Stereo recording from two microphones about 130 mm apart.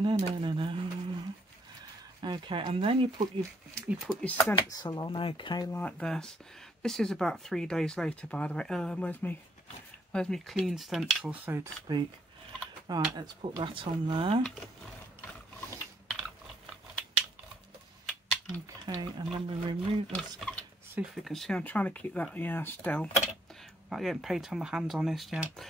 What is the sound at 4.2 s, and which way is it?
Speech, 10° left (ahead or behind).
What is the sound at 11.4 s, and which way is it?
Speech, 20° right (ahead or behind).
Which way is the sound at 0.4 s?
40° right (ahead or behind).